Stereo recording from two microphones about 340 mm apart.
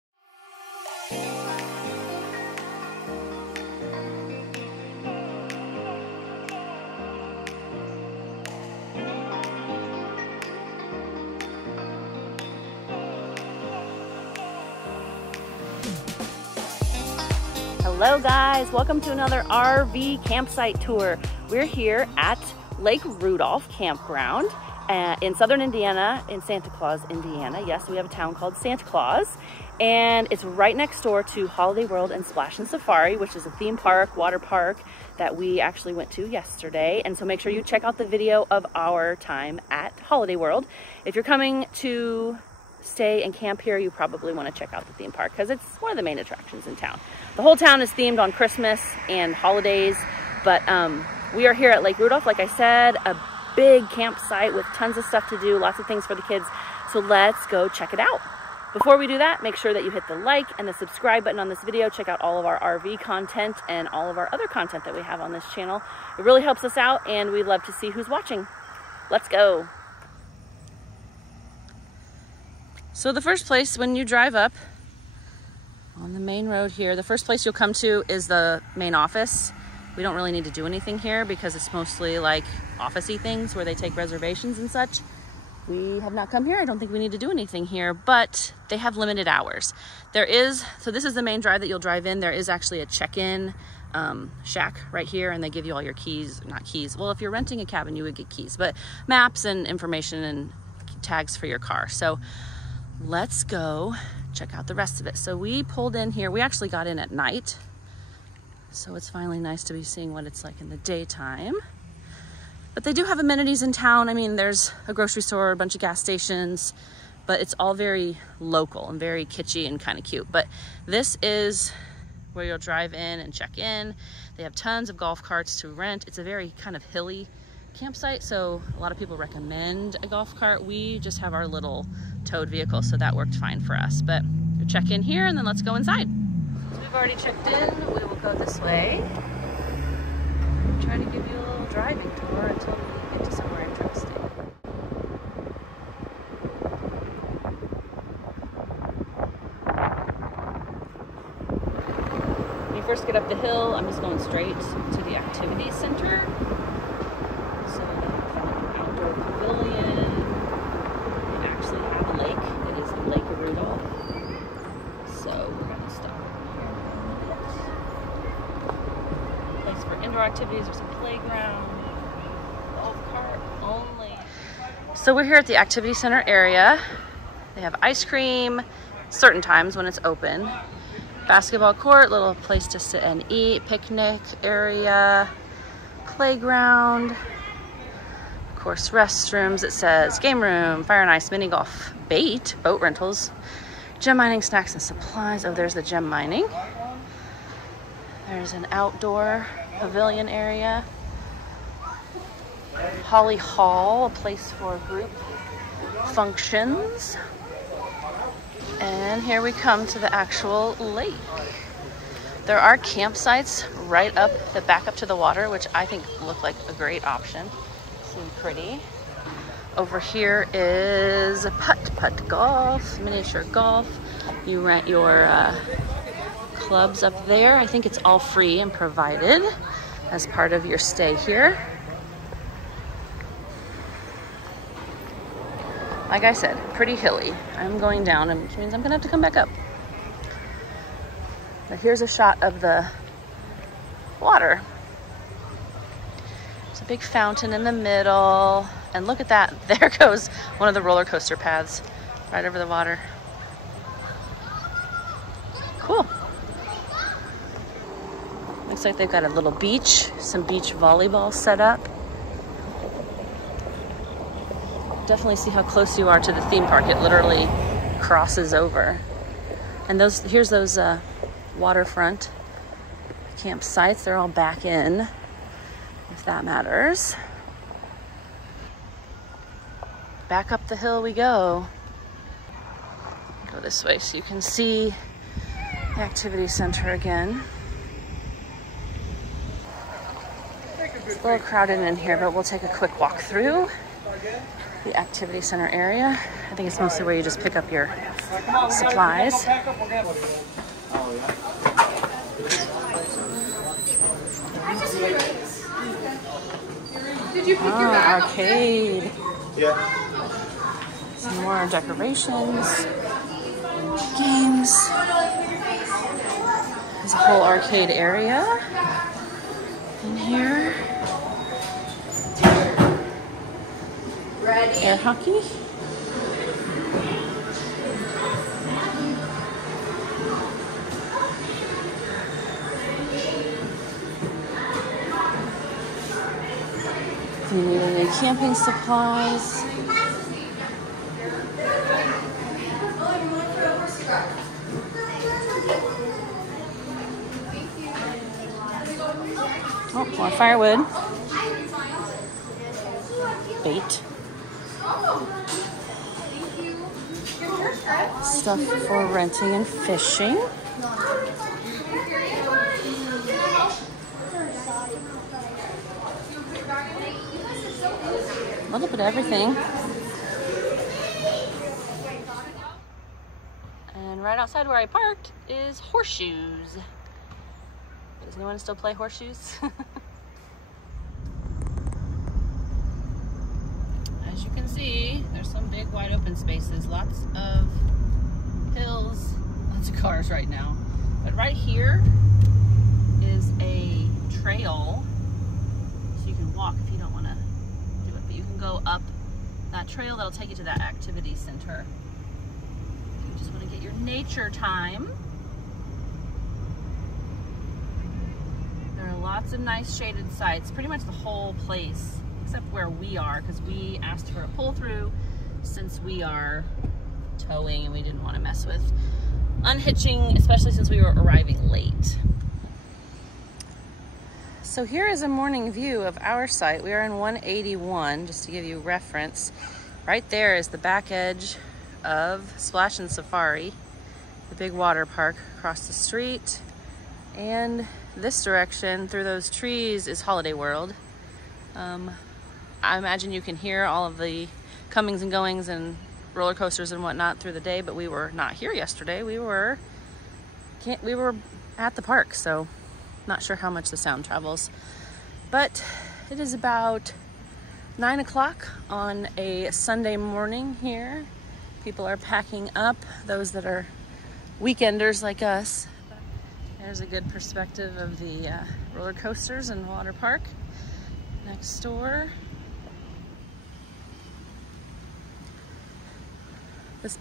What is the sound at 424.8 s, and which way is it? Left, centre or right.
Speech, centre.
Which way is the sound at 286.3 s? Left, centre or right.
Centre.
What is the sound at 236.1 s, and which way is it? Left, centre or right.
Speech, centre.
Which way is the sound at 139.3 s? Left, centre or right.
Right.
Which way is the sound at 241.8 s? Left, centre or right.
Centre.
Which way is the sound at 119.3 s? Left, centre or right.
Centre.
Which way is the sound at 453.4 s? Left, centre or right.
Centre.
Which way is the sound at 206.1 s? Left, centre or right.
Centre.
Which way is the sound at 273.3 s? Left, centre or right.
Centre.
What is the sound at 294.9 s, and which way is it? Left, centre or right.
A woman's voice, centre.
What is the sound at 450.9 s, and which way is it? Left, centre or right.
Speech, centre.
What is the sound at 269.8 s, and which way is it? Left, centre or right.
Speech, centre.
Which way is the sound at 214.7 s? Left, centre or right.
Centre.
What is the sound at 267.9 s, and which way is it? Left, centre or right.
Speech, centre.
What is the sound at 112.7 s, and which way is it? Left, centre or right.
Speech, centre.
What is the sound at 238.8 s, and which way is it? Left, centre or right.
Speech, centre.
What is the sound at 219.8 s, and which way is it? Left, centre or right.
Speech, centre.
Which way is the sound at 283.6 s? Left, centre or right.
Centre.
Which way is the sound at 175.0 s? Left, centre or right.
Centre.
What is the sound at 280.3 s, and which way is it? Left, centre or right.
Speech, centre.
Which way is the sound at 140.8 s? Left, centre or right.
Centre.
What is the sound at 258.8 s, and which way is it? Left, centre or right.
Speech, centre.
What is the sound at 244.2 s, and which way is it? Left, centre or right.
Speech, centre.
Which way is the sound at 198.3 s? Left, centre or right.
Centre.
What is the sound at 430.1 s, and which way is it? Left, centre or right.
Speech, centre.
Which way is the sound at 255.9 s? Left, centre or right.
Centre.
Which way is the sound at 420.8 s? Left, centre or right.
Centre.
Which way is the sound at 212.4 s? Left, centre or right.
Centre.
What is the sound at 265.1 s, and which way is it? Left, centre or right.
Speech, centre.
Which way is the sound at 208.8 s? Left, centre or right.
Centre.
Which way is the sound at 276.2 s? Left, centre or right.
Centre.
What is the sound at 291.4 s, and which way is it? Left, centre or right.
A woman's voice, centre.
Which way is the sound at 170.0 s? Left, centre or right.
Centre.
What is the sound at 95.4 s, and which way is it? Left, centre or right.
Speech, centre.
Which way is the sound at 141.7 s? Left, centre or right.
Centre.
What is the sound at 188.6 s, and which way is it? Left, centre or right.
Speech, centre.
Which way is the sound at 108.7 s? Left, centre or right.
Centre.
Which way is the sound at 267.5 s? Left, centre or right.
Right.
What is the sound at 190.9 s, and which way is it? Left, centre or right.
Speech, centre.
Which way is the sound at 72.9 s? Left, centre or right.
Centre.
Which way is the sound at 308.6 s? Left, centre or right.
Centre.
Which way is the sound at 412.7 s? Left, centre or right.
Centre.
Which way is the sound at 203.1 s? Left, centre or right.
Centre.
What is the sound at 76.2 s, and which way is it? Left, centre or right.
Speech, centre.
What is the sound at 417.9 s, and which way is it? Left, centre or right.
Speech, centre.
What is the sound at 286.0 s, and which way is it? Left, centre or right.
Speech, centre.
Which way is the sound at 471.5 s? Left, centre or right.
Centre.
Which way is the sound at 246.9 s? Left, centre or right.
Centre.